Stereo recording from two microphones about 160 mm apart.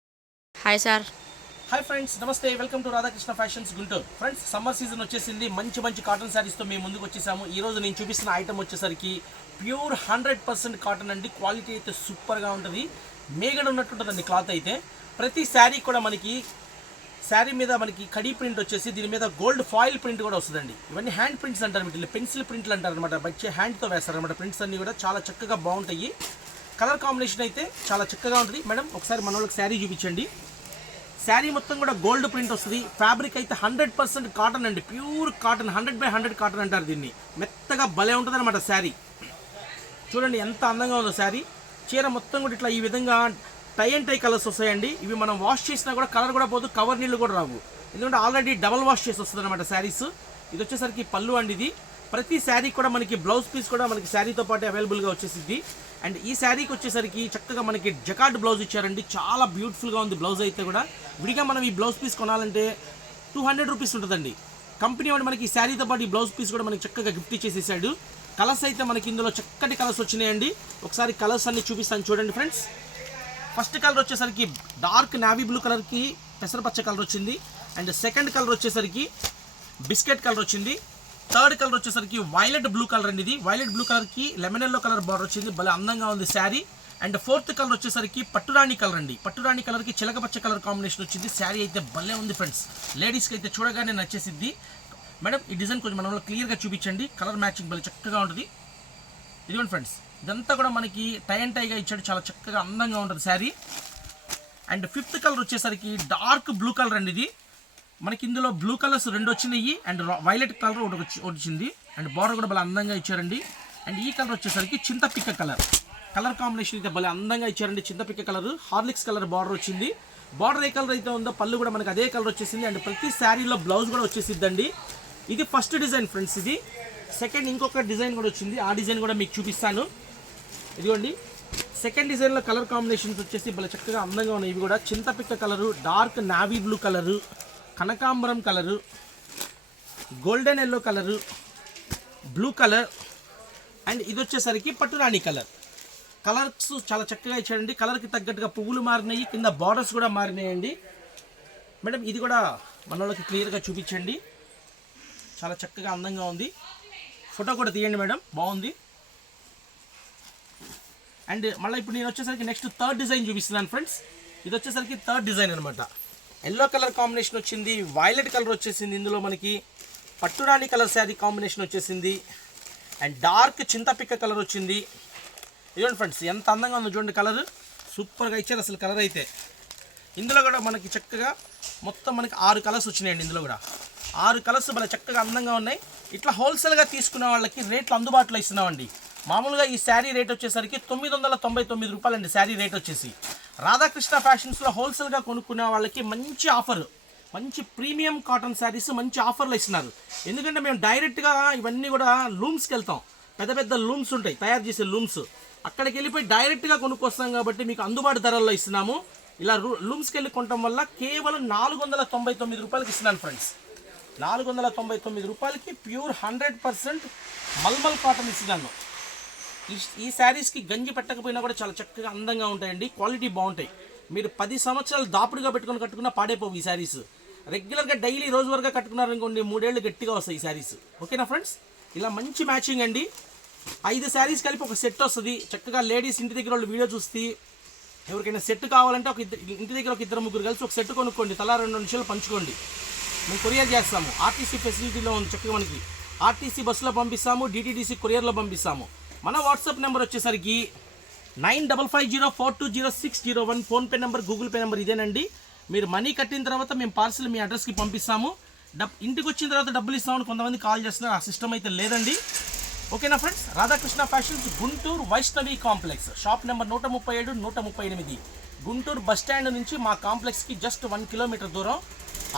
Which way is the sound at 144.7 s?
30° left (ahead or behind).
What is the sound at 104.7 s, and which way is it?
Speech, 5° left (ahead or behind).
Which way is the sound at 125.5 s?
15° left (ahead or behind).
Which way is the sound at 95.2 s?
5° left (ahead or behind).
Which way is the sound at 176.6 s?
20° left (ahead or behind).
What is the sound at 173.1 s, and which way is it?
Speech, 15° left (ahead or behind).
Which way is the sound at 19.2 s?
5° left (ahead or behind).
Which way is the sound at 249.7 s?
10° left (ahead or behind).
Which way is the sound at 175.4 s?
Centre (ahead or behind).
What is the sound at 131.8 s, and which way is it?
Speech, 5° left (ahead or behind).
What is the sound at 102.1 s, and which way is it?
Speech, 10° left (ahead or behind).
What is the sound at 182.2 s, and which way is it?
A man's voice, 35° left (ahead or behind).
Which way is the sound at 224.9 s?
10° left (ahead or behind).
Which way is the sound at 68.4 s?
10° left (ahead or behind).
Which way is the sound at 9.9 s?
10° left (ahead or behind).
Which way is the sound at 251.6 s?
15° left (ahead or behind).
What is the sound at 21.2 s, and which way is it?
Speech, 5° left (ahead or behind).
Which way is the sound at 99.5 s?
10° left (ahead or behind).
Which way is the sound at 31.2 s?
5° left (ahead or behind).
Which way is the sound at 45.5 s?
10° left (ahead or behind).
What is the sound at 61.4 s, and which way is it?
A man's voice, 15° left (ahead or behind).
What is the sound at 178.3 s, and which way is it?
Speech, 50° left (ahead or behind).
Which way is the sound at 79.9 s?
15° left (ahead or behind).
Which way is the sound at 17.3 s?
5° left (ahead or behind).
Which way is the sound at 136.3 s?
10° left (ahead or behind).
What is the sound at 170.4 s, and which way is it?
Speech, 20° left (ahead or behind).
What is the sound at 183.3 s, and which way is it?
Crumpling, 20° left (ahead or behind).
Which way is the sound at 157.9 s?
5° left (ahead or behind).